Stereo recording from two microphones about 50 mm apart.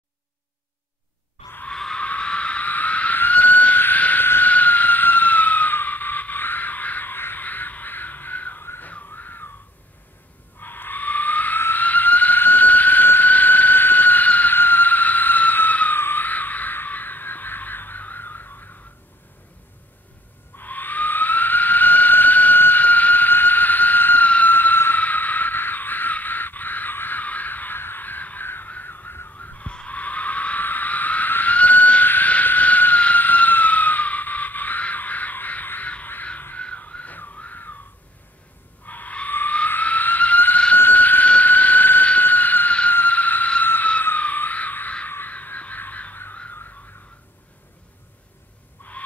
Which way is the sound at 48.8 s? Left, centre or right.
Left.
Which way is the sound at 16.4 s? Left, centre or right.
Left.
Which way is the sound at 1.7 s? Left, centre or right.
Centre.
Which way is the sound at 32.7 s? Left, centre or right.
Left.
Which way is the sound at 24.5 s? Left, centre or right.
Left.